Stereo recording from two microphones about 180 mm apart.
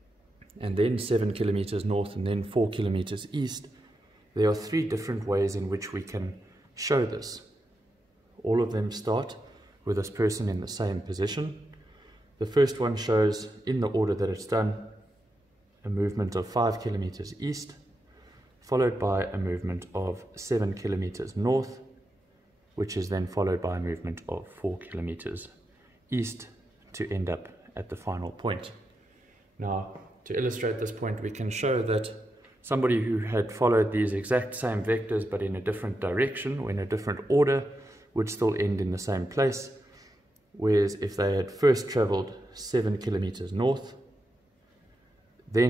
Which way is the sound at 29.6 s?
50° right (ahead or behind).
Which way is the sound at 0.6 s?
30° right (ahead or behind).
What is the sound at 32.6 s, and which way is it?
Speech, 10° right (ahead or behind).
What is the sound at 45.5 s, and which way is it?
Speech, 15° right (ahead or behind).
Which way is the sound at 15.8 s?
15° right (ahead or behind).